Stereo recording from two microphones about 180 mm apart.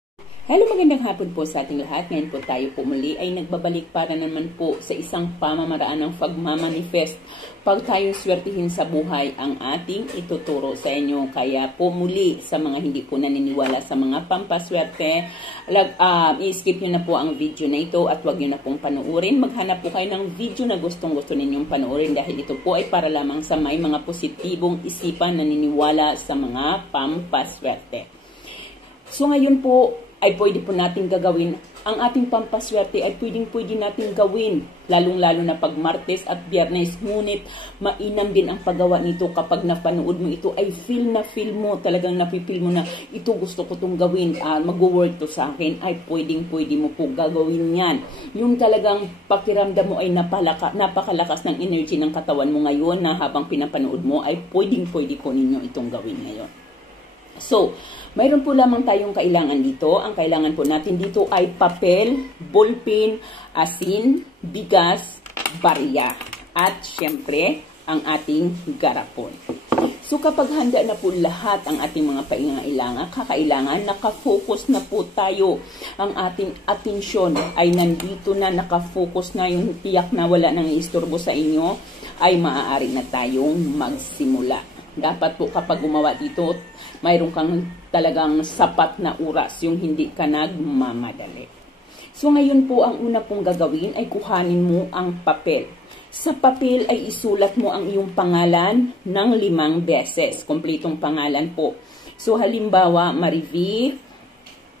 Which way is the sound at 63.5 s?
25° left (ahead or behind).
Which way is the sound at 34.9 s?
25° left (ahead or behind).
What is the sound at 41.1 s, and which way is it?
Speech, 25° left (ahead or behind).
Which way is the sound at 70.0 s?
25° left (ahead or behind).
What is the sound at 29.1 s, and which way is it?
Speech, 30° left (ahead or behind).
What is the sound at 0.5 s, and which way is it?
Speech, 30° left (ahead or behind).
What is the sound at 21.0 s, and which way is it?
Speech, 30° left (ahead or behind).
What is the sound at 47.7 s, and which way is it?
Speech, 30° left (ahead or behind).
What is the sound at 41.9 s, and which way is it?
Speech, 30° left (ahead or behind).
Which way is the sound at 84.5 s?
25° left (ahead or behind).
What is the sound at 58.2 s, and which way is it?
Speech, 25° left (ahead or behind).